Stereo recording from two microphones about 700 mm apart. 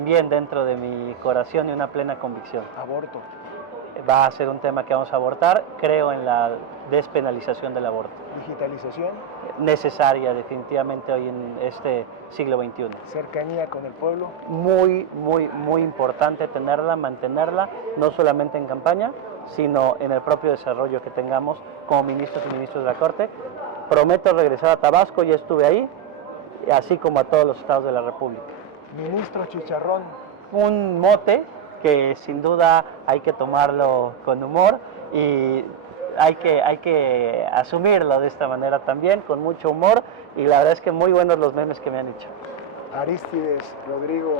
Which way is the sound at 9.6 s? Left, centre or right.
Right.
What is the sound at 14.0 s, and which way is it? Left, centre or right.
Speech, left.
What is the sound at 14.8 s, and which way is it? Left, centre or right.
A man's voice, right.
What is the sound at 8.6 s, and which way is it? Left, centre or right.
Speech, left.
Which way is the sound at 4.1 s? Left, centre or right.
Right.